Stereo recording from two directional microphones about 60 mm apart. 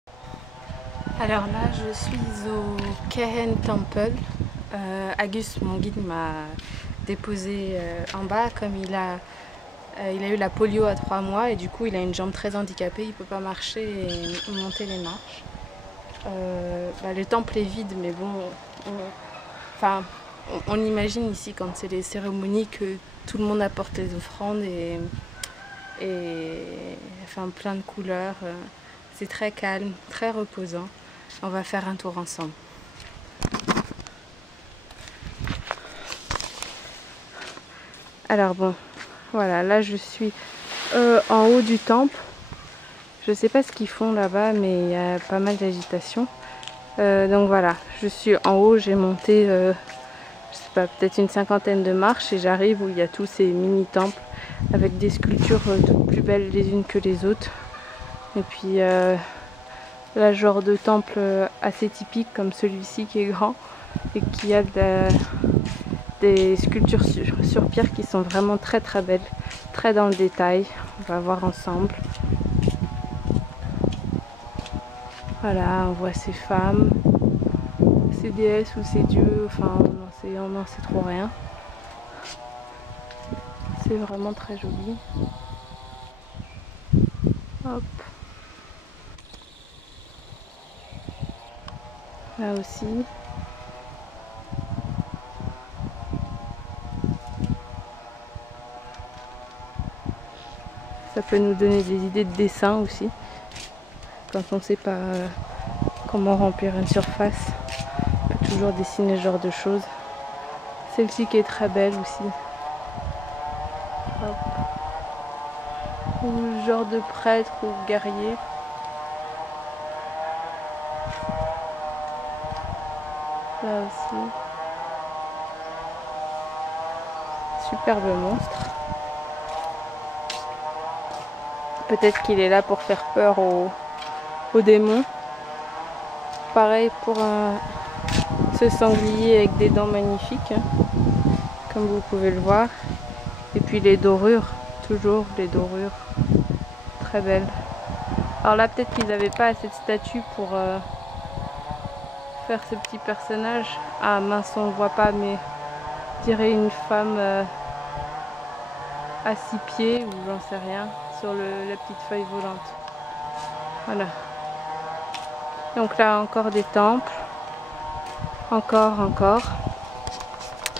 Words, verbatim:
Alors là, je suis au Kehen Temple. Euh, Agus, mon guide, m'a déposé euh, en bas comme il a, euh, il a eu la polio à trois mois et du coup il a une jambe très handicapée, il ne peut pas marcher et monter les marches. Euh, bah, le temple est vide, mais bon, on, enfin, on, on imagine ici quand c'est les cérémonies que tout le monde apporte les offrandes et, et enfin, plein de couleurs. C'est très calme, très reposant. On va faire un tour ensemble. Alors bon, voilà, là je suis euh, en haut du temple. Je sais pas ce qu'ils font là-bas, mais il y a pas mal d'agitation. Euh, donc voilà, je suis en haut, j'ai monté, euh, je sais pas, peut-être une cinquantaine de marches et j'arrive où il y a tous ces mini-temples avec des sculptures toutes plus belles les unes que les autres. Et puis euh, là, genre de temple assez typique comme celui-ci qui est grand et qui a de, des sculptures sur, sur pierre qui sont vraiment très très belles, très dans le détail. On va voir ensemble. Voilà, on voit ces femmes, ces déesses ou ces dieux, enfin on n'en sait trop rien. C'est vraiment très joli. Hop. Là aussi. Ça peut nous donner des idées de dessin aussi, quand on ne sait pas comment remplir une surface. On peut toujours dessiner ce genre de choses. Celle-ci qui est très belle aussi. Hop. Ou ce genre de prêtre ou guerrier. Là aussi. Superbe monstre. Peut-être qu'il est là pour faire peur aux, aux démons. Pareil pour un, ce sanglier avec des dents magnifiques, hein, comme vous pouvez le voir. Et puis les dorures, toujours les dorures. Très belles. Alors là, peut-être qu'ils n'avaient pas assez de statues pour... Euh, faire ce petit personnage. Ah mince, on ne voit pas, mais je dirais une femme euh, à six pieds ou j'en sais rien sur le, la petite feuille volante. Voilà. Donc là encore des temples, encore, encore.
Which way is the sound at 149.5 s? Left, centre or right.
Centre.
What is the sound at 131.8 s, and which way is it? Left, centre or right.
Speech, centre.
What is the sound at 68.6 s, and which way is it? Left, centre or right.
Speech, centre.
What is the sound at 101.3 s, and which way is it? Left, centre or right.
Speech, left.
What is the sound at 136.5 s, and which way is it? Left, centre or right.
Speech, centre.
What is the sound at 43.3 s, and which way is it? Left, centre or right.
Speech, centre.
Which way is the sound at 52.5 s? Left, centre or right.
Left.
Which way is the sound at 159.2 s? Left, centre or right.
Left.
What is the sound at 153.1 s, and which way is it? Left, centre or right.
Speech, centre.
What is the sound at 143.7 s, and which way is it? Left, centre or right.
Speech, left.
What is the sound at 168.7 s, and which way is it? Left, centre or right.
Speech, centre.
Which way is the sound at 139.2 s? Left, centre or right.
Centre.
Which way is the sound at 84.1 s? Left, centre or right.
Left.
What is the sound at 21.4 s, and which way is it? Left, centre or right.
Speech, centre.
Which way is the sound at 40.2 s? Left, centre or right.
Left.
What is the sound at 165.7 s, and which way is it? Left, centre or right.
Speech, centre.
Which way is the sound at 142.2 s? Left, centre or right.
Centre.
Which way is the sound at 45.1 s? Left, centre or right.
Centre.